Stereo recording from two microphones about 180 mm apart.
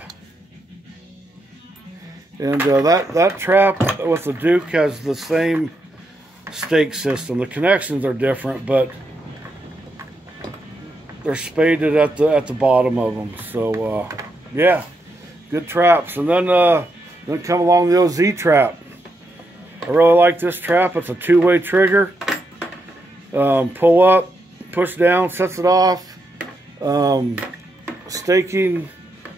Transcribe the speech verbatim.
And uh, that, that trap with the Duke has the same stake system. The connections are different, but they're spaded at the at the bottom of them. So uh, yeah, good traps. And then uh, then come along the O Z trap. I really like this trap. It's a two-way trigger. Um, pull up, push down, sets it off. Um, staking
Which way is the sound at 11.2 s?
5° right (ahead or behind).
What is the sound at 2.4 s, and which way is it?
Speech, 15° right (ahead or behind).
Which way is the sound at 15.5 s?
15° right (ahead or behind).